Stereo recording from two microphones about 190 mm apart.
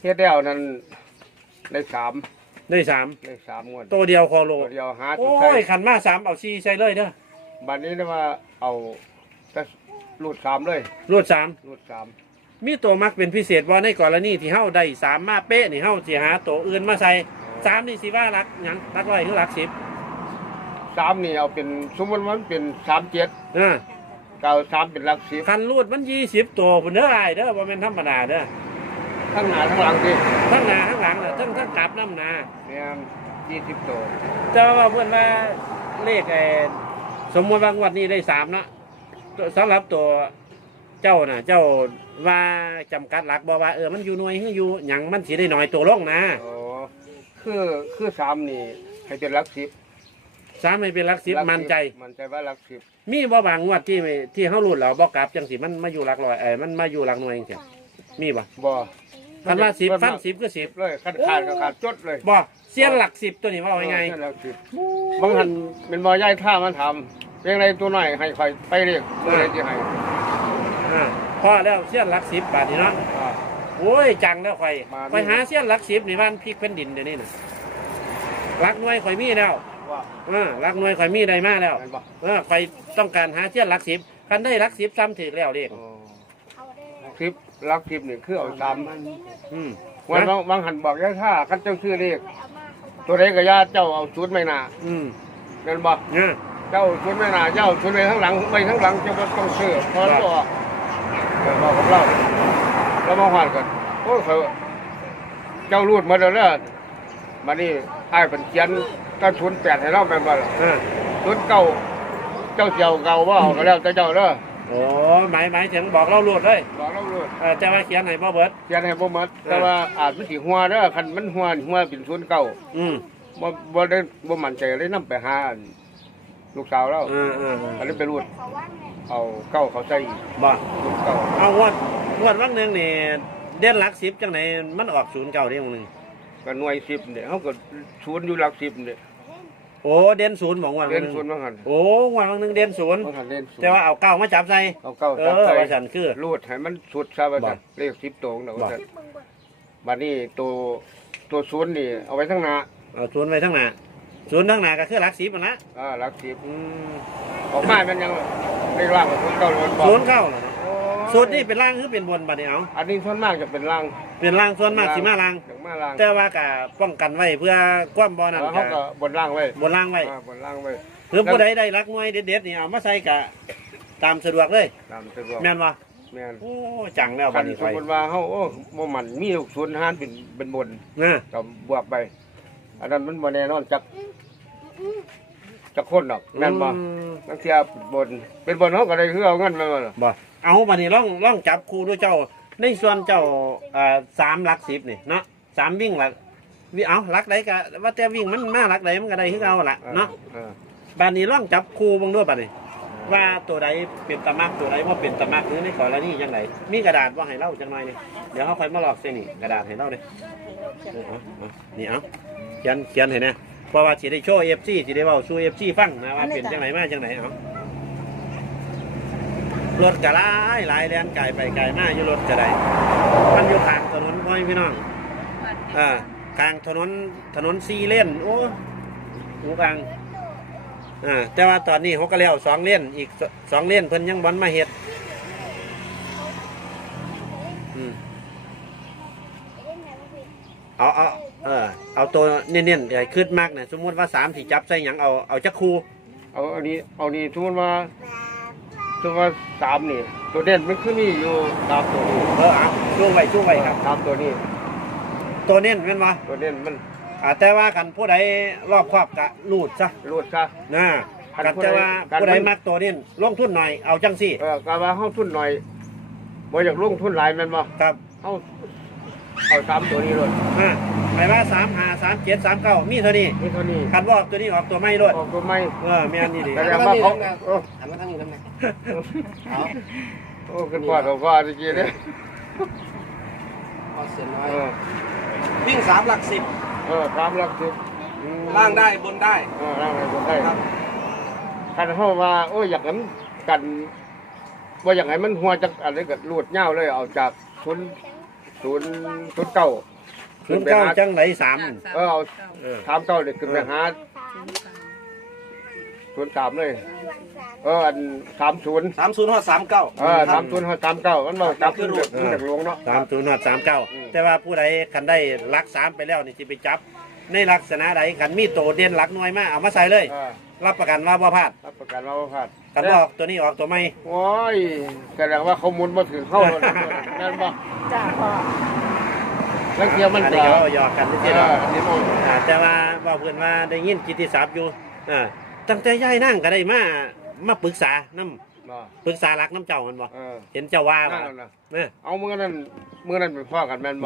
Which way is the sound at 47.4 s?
10° right (ahead or behind).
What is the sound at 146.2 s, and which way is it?
Speech, centre (ahead or behind).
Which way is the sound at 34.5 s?
60° right (ahead or behind).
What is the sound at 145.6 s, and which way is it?
Speech, 50° right (ahead or behind).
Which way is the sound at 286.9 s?
10° right (ahead or behind).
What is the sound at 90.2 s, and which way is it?
A man's voice, 10° right (ahead or behind).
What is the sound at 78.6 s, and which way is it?
A man's voice, 55° right (ahead or behind).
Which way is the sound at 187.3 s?
10° right (ahead or behind).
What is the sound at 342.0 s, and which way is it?
Speech, 10° right (ahead or behind).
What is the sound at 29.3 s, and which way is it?
Speech, 5° right (ahead or behind).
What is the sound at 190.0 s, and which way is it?
Speech, 55° right (ahead or behind).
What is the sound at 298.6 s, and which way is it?
Speech, 5° right (ahead or behind).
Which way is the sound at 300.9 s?
55° right (ahead or behind).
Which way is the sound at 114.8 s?
55° right (ahead or behind).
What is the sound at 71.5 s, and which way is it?
A man's voice, 55° right (ahead or behind).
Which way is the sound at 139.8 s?
60° right (ahead or behind).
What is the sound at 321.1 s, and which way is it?
Speech, 50° right (ahead or behind).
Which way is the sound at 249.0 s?
5° right (ahead or behind).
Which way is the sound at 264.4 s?
15° right (ahead or behind).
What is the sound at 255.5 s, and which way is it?
Speech, 55° right (ahead or behind).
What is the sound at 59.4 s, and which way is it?
Speech, 55° right (ahead or behind).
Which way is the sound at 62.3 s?
50° right (ahead or behind).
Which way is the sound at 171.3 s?
55° right (ahead or behind).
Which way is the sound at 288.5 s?
40° right (ahead or behind).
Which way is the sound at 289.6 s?
10° right (ahead or behind).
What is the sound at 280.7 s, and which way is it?
A man's voice, 5° right (ahead or behind).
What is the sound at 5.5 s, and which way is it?
Speech, 55° right (ahead or behind).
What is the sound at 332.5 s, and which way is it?
Speech, 60° right (ahead or behind).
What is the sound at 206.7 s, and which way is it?
Speech, 55° right (ahead or behind).